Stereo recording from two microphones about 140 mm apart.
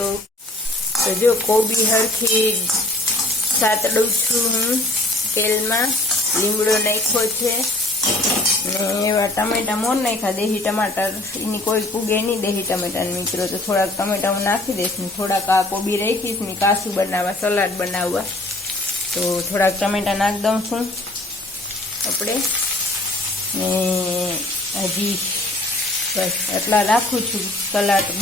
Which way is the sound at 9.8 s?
5° left (ahead or behind).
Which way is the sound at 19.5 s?
15° left (ahead or behind).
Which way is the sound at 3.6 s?
20° left (ahead or behind).